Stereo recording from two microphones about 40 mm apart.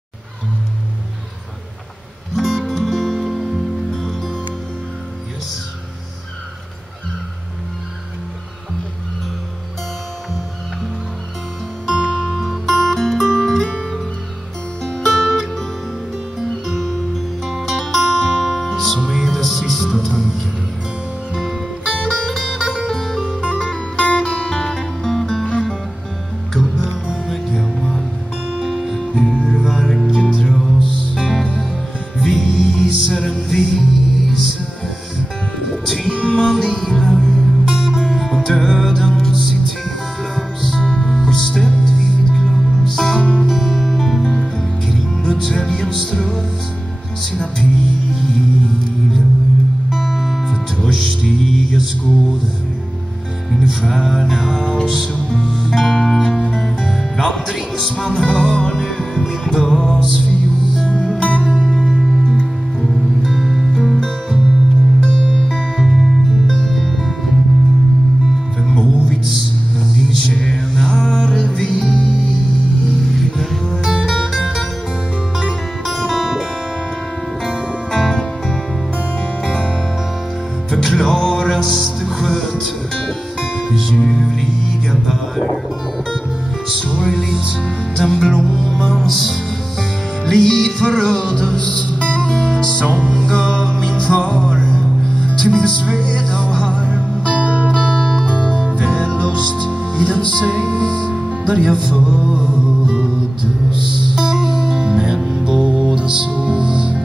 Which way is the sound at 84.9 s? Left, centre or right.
Centre.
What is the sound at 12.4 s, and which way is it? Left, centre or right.
Music, centre.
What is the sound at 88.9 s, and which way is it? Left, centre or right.
Music, centre.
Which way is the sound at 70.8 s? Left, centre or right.
Centre.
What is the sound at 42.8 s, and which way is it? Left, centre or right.
Music, centre.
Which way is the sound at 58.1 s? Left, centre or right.
Centre.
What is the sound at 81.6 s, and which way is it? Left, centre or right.
Music, centre.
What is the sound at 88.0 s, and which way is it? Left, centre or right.
Music, centre.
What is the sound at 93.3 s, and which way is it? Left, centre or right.
Music, centre.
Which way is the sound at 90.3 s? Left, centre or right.
Centre.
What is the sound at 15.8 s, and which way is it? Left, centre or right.
Music, centre.